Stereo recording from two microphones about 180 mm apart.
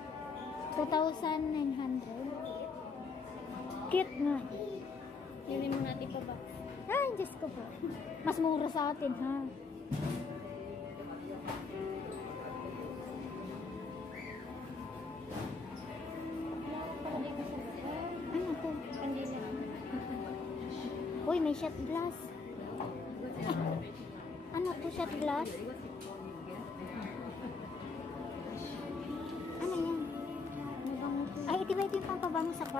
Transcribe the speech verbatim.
two thousand nine hundred. Cute nga. Yun mo natin pa ba? Ay, Diyos ko po. Mas mura sa atin, ha? Ano to? Pandila. Uy, may shot glass. Ano to, shot glass? Ano yan? Ay, ito ba ito yung pampabango sa kwarto?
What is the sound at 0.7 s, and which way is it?
A woman's voice, 20° left (ahead or behind).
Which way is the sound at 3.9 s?
10° left (ahead or behind).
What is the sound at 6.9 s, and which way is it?
Speech, 10° left (ahead or behind).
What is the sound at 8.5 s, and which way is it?
A woman's voice, 25° left (ahead or behind).